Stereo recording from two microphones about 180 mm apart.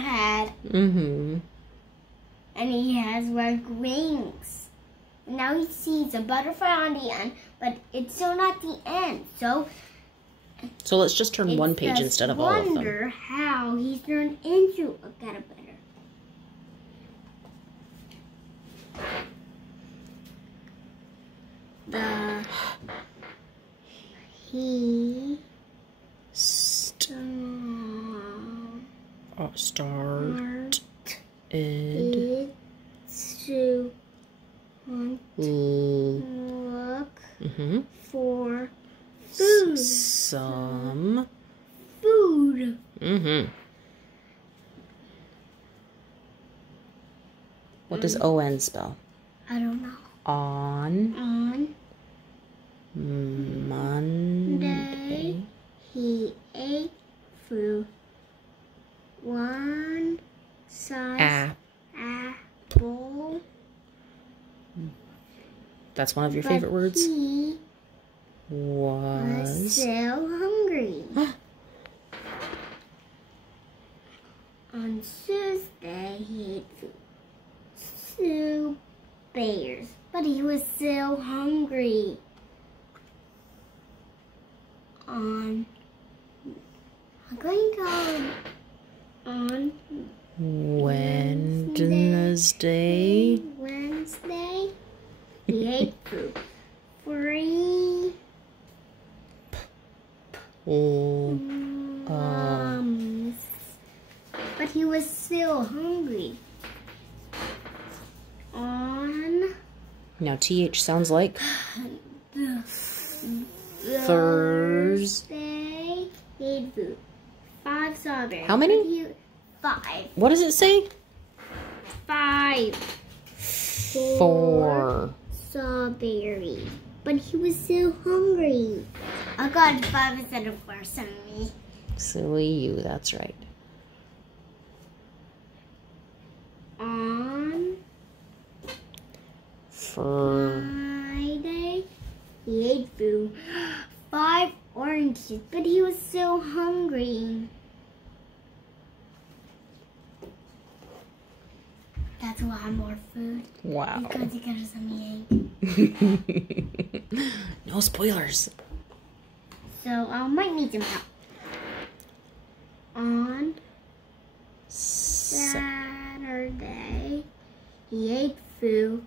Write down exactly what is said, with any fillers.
had. Mm-hmm. And he has red wings. Now he sees a butterfly on the end, but it's still not the end. So, so let's just turn one page instead of all of them. I wonder how he's turned into a caterpillar. The he star uh, start it to hunt look mm-hmm. for food. Some food. Mm-hmm. What does O N spell? I don't know. On. On. Monday. He ate fruit. One size apple. That's one of your but favorite words? He was, was so hungry. On Tuesday, he ate food. Two bears. But he was so hungry. On, I'm going to go on Wednesday. Wednesday, he ate food. Three plums. But he was still hungry. On. Now T H sounds like Thursday. He ate food. Five strawberries. How many? You, five. What does it say? Five. Four, Four. strawberries. But he was so hungry. I got five instead of four, silly. Silly you, that's right. On Friday, he ate food. Five oranges, but he was so hungry. That's why I'm more food. Wow. Because he got some egg. No spoilers. So I might need some help. On Saturday, he ate food.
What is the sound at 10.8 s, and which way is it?
Speech, 30° right (ahead or behind).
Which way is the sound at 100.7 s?
45° right (ahead or behind).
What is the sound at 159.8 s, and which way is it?
A woman's voice, 10° left (ahead or behind).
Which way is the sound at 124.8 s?
15° right (ahead or behind).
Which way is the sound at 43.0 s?
45° right (ahead or behind).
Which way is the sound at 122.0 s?
Centre (ahead or behind).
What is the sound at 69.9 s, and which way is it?
A child's voice, 15° left (ahead or behind).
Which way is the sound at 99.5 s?
45° right (ahead or behind).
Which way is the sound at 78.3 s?
10° left (ahead or behind).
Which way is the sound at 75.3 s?
5° left (ahead or behind).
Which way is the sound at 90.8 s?
45° right (ahead or behind).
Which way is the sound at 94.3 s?
20° left (ahead or behind).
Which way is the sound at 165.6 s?
15° left (ahead or behind).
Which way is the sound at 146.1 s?
10° left (ahead or behind).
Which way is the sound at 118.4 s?
15° right (ahead or behind).